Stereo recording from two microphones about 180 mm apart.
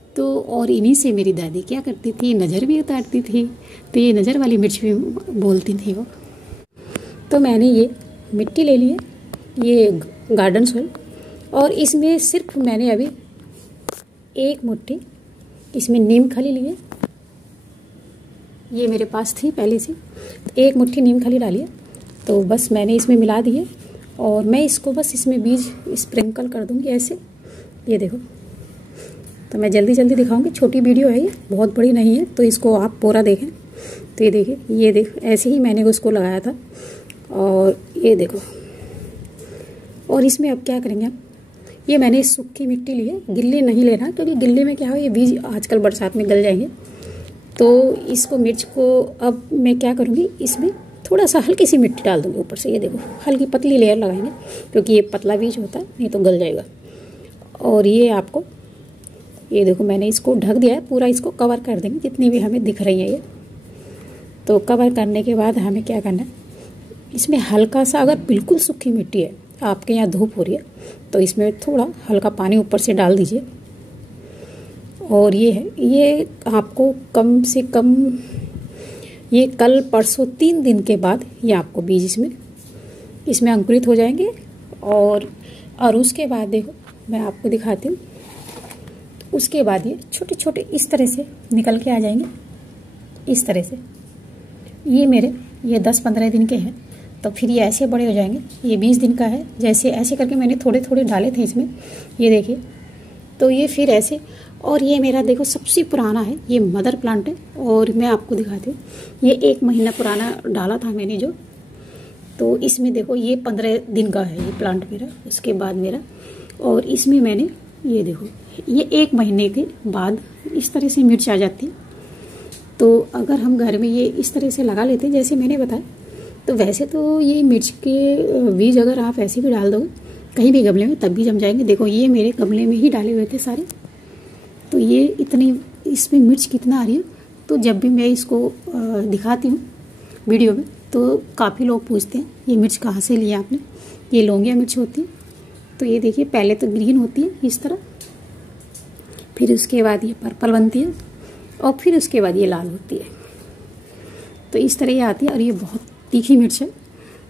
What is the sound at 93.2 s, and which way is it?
A woman's voice, 10° right (ahead or behind).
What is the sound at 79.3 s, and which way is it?
A woman's voice, centre (ahead or behind).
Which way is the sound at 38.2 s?
Centre (ahead or behind).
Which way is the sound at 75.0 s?
Centre (ahead or behind).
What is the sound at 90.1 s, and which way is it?
A woman's voice, 15° right (ahead or behind).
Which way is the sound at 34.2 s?
15° left (ahead or behind).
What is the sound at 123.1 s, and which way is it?
A woman's voice, 5° left (ahead or behind).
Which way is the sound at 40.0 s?
15° left (ahead or behind).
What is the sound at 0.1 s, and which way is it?
A woman's voice, 5° right (ahead or behind).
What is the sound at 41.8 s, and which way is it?
A woman's voice, 15° left (ahead or behind).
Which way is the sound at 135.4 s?
Centre (ahead or behind).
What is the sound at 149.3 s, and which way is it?
A woman's voice, 10° left (ahead or behind).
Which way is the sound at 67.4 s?
Centre (ahead or behind).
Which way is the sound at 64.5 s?
Centre (ahead or behind).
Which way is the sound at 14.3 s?
5° left (ahead or behind).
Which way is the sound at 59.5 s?
5° left (ahead or behind).